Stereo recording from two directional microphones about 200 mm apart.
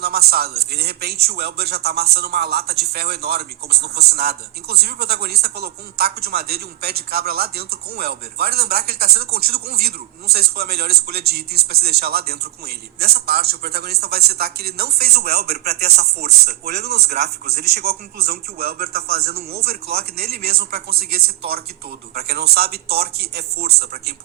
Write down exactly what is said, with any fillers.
amassada. E de repente o Elber já tá amassando uma lata de ferro enorme, como se não fosse nada. Inclusive o protagonista colocou um taco de madeira e um pé de cabra lá dentro com o Elber. Vale lembrar que ele tá sendo contido com vidro. Não sei se foi a melhor escolha de itens pra se deixar lá dentro com ele. Nessa parte, o protagonista vai citar que ele não fez o Elber pra ter essa força. Olhando nos gráficos, ele chegou à conclusão que o Elber tá fazendo um overclock nele mesmo pra conseguir esse torque todo. Pra quem não sabe, torque é força, pra quem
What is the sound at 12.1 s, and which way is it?
A man's voice, 50° right (ahead or behind).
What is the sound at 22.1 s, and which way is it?
A man's voice, 50° right (ahead or behind).